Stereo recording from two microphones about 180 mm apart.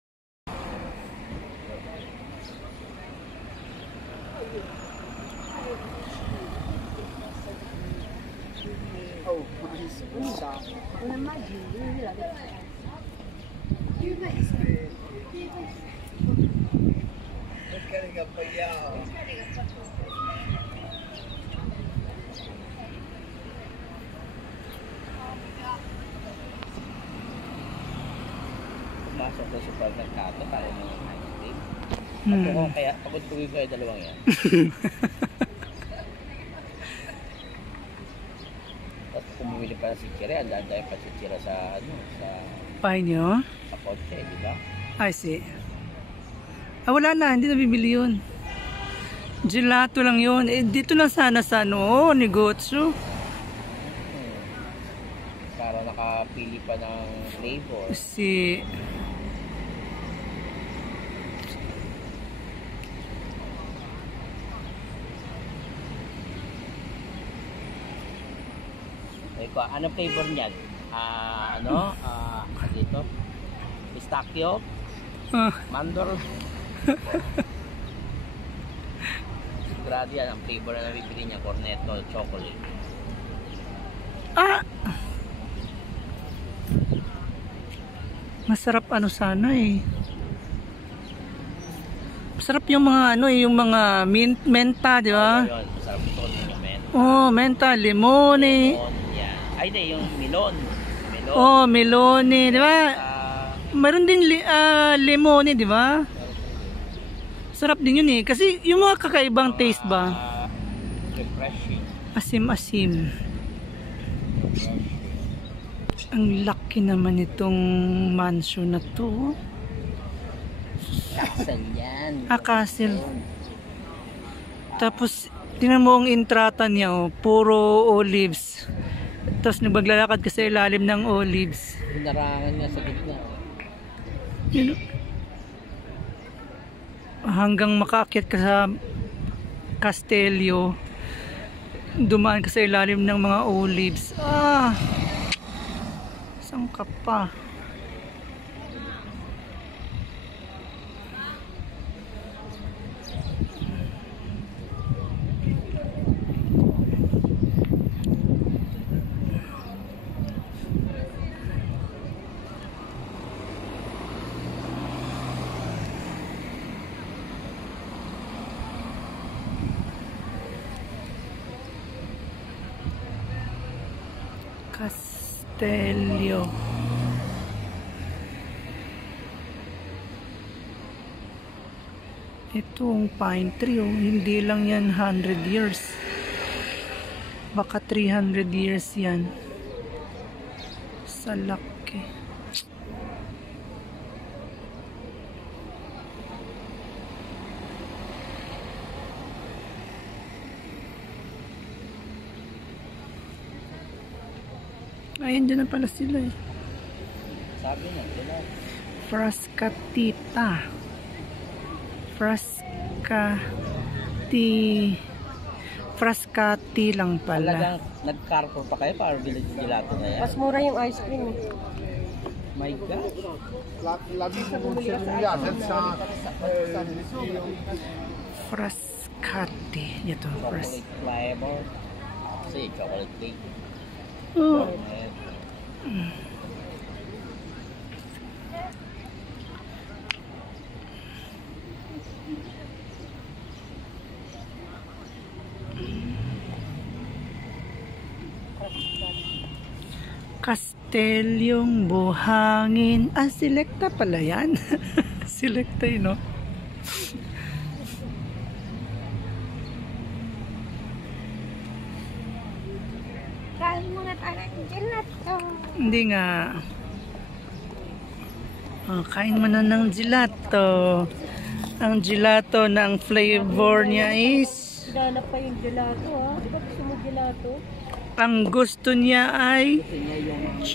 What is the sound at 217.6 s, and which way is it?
A man's voice, 55° left (ahead or behind).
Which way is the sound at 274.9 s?
50° left (ahead or behind).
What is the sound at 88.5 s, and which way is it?
Speech, 10° right (ahead or behind).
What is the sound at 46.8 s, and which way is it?
Speech, centre (ahead or behind).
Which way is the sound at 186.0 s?
60° right (ahead or behind).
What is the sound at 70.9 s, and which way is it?
Speech, 25° left (ahead or behind).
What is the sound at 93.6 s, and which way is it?
Speech, 10° right (ahead or behind).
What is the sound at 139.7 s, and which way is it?
Speech, 5° right (ahead or behind).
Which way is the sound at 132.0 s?
60° left (ahead or behind).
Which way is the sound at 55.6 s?
40° left (ahead or behind).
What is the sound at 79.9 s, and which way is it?
Speech, 20° left (ahead or behind).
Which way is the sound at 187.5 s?
5° left (ahead or behind).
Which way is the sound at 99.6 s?
10° left (ahead or behind).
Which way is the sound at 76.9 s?
10° right (ahead or behind).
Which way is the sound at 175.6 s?
5° left (ahead or behind).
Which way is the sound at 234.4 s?
Centre (ahead or behind).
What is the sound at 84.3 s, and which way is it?
Speech, 10° right (ahead or behind).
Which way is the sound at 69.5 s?
25° left (ahead or behind).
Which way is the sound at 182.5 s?
5° left (ahead or behind).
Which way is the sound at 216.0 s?
10° right (ahead or behind).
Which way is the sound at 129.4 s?
Centre (ahead or behind).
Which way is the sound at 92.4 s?
10° right (ahead or behind).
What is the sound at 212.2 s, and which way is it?
A woman's voice, 5° right (ahead or behind).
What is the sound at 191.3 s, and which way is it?
Speech, 5° left (ahead or behind).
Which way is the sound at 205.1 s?
10° right (ahead or behind).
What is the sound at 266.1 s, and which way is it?
Speech, 5° left (ahead or behind).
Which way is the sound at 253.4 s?
10° left (ahead or behind).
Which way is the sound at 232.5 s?
55° left (ahead or behind).